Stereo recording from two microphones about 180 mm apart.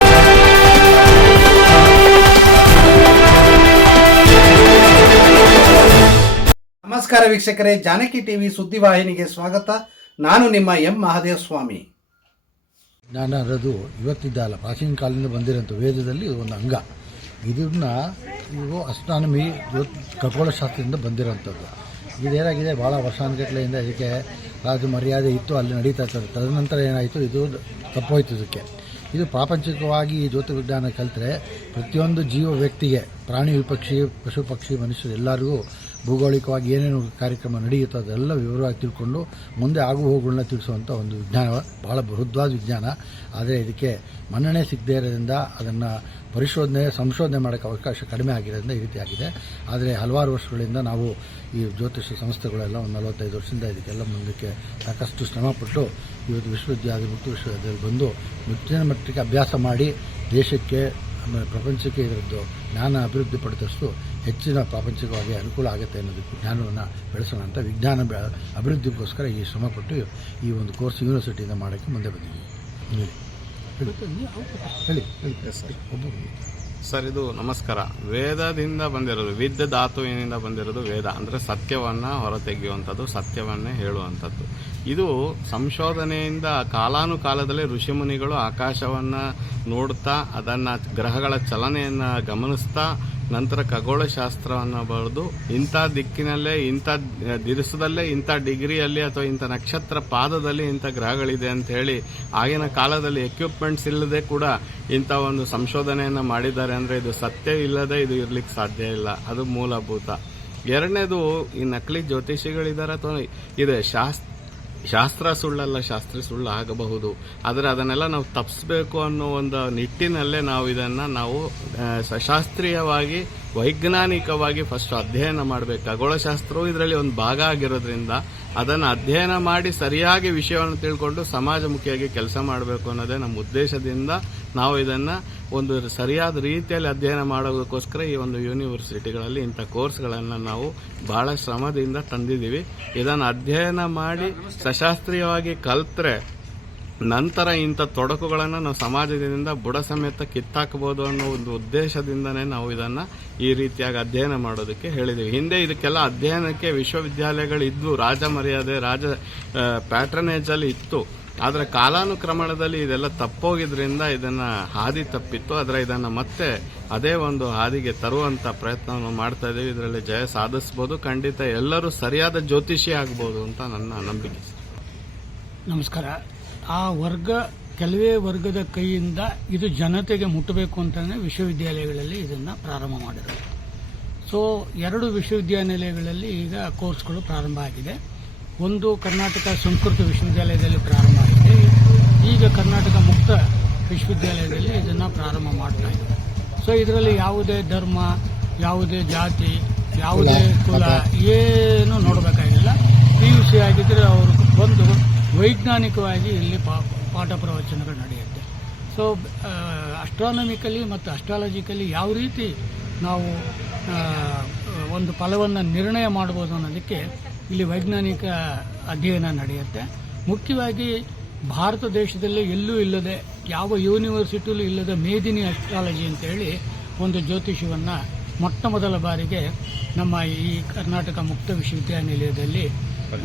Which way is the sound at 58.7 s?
10° right (ahead or behind).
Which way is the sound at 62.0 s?
5° right (ahead or behind).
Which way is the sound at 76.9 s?
15° right (ahead or behind).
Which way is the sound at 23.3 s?
5° right (ahead or behind).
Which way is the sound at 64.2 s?
5° right (ahead or behind).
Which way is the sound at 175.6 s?
5° right (ahead or behind).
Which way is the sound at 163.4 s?
5° right (ahead or behind).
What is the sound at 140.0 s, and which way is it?
A man's voice, 5° right (ahead or behind).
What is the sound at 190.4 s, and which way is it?
Speech, centre (ahead or behind).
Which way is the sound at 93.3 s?
10° right (ahead or behind).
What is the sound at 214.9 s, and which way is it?
A man's voice, 5° right (ahead or behind).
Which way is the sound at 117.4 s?
5° right (ahead or behind).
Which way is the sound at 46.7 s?
10° right (ahead or behind).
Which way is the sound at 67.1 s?
10° right (ahead or behind).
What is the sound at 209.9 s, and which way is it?
Speech, 10° right (ahead or behind).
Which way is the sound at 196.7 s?
5° right (ahead or behind).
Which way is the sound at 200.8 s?
Centre (ahead or behind).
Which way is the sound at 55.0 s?
10° right (ahead or behind).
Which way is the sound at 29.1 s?
5° right (ahead or behind).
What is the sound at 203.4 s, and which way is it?
Speech, 5° right (ahead or behind).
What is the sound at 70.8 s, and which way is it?
Speech, 5° right (ahead or behind).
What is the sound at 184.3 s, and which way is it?
Speech, 5° right (ahead or behind).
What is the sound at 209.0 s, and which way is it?
Speech, 5° right (ahead or behind).